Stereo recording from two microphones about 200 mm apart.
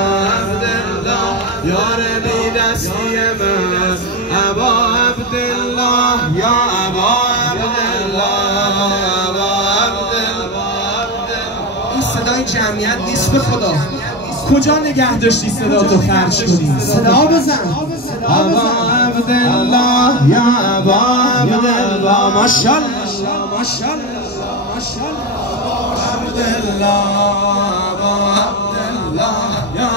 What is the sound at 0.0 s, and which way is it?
Singing, 60° left (ahead or behind).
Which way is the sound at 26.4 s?
55° left (ahead or behind).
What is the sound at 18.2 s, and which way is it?
Music, 45° left (ahead or behind).